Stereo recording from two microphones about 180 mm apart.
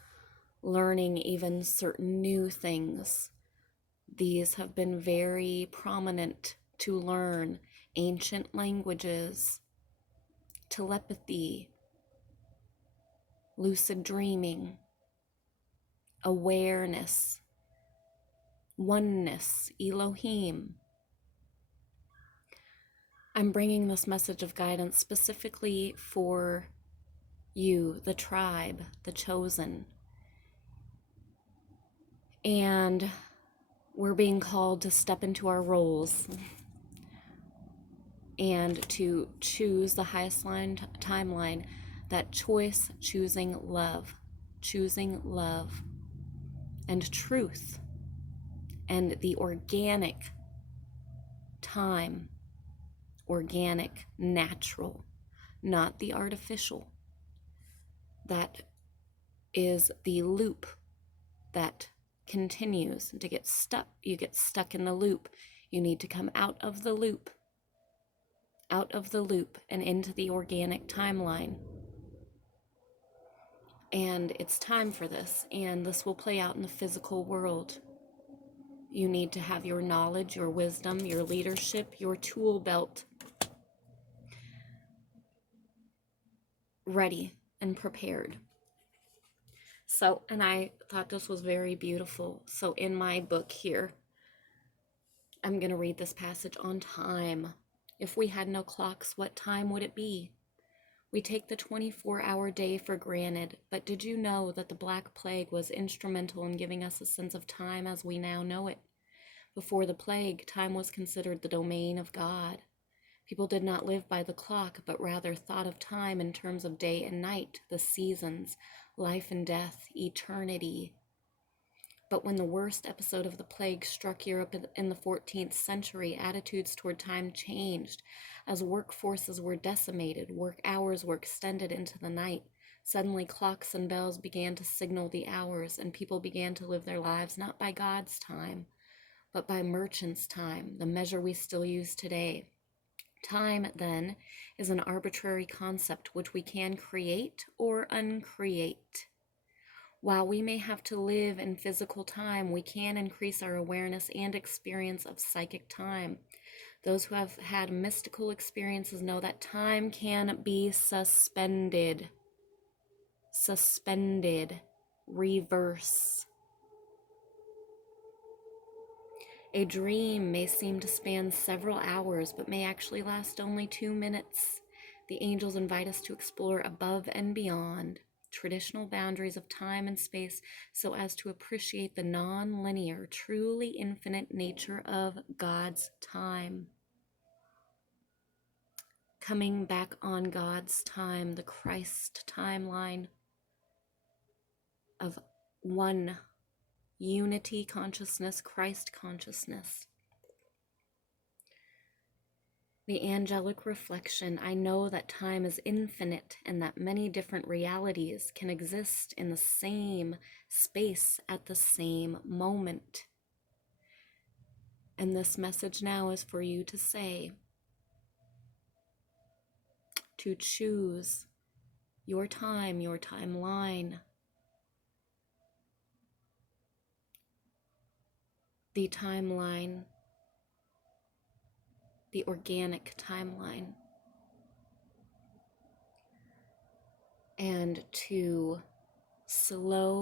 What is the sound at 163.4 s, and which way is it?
Speech, 45° left (ahead or behind).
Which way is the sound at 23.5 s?
40° left (ahead or behind).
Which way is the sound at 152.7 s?
55° left (ahead or behind).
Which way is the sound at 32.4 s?
40° left (ahead or behind).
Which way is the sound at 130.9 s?
45° left (ahead or behind).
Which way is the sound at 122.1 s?
50° left (ahead or behind).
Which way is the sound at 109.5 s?
50° left (ahead or behind).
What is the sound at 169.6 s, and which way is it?
Speech, 50° left (ahead or behind).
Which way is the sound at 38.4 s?
40° left (ahead or behind).